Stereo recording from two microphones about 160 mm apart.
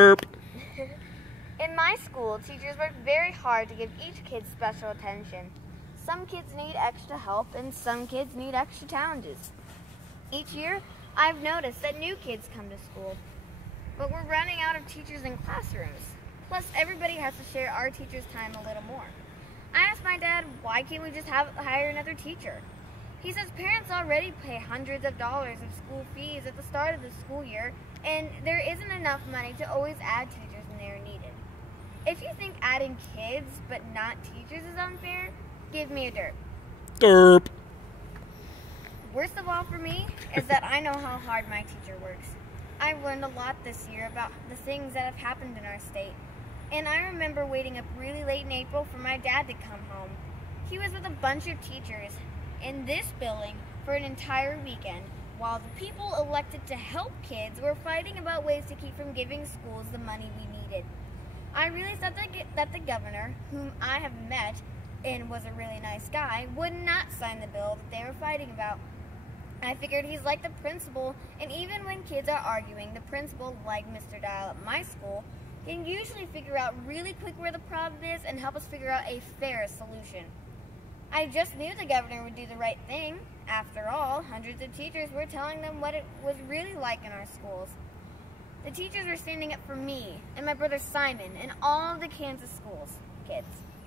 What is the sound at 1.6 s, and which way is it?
Speech, 10° right (ahead or behind).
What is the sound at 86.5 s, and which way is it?
Speech, 10° right (ahead or behind).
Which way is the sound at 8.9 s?
20° right (ahead or behind).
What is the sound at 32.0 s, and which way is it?
A woman's voice, 5° right (ahead or behind).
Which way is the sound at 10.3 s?
10° right (ahead or behind).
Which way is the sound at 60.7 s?
15° right (ahead or behind).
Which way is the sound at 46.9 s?
15° right (ahead or behind).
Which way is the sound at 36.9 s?
25° left (ahead or behind).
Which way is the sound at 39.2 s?
10° right (ahead or behind).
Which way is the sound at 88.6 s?
10° right (ahead or behind).